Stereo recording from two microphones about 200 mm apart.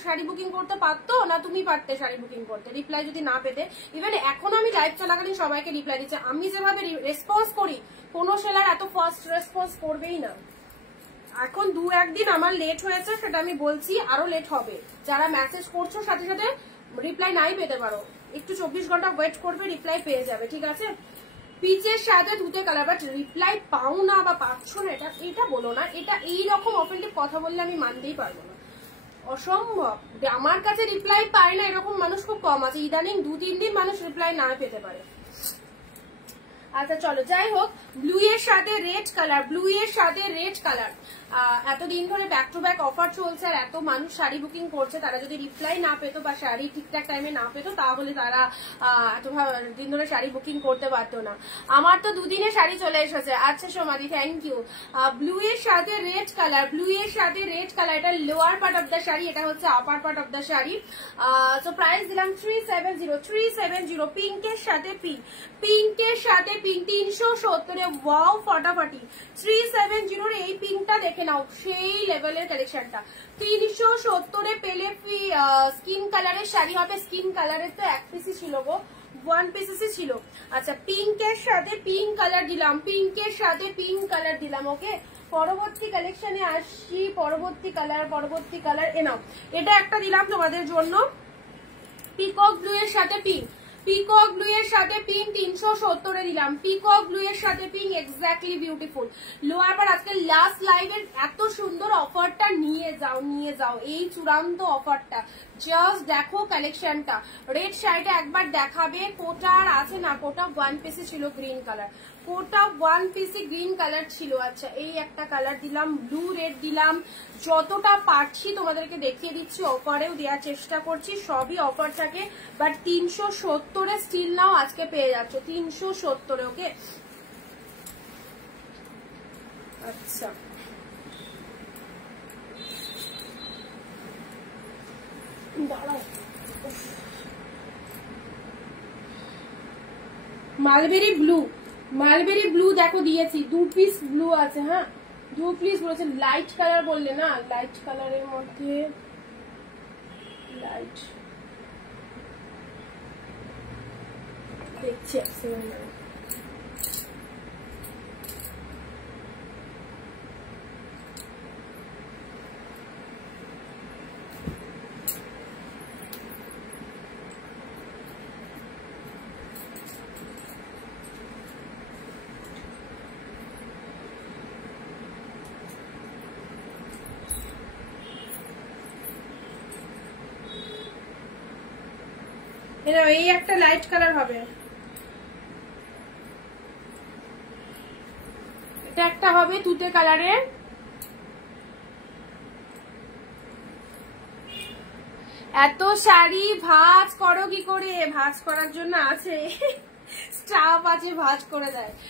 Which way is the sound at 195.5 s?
5° right (ahead or behind).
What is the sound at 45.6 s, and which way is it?
A woman's voice, 15° right (ahead or behind).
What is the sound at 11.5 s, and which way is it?
A woman's voice, 15° right (ahead or behind).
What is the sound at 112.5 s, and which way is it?
A woman's voice, 15° right (ahead or behind).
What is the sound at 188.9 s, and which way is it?
A woman's voice, 15° right (ahead or behind).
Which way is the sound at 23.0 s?
15° right (ahead or behind).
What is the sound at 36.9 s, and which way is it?
A woman's voice, 15° right (ahead or behind).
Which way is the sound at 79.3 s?
15° right (ahead or behind).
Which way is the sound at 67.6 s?
15° right (ahead or behind).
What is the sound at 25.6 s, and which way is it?
A woman's voice, 15° right (ahead or behind).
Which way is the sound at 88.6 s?
10° right (ahead or behind).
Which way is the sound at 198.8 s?
10° right (ahead or behind).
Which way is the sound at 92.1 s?
15° right (ahead or behind).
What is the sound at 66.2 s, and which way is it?
A woman's voice, 15° right (ahead or behind).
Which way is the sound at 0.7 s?
15° right (ahead or behind).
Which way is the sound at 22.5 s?
15° right (ahead or behind).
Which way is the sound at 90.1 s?
10° right (ahead or behind).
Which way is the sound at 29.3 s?
20° right (ahead or behind).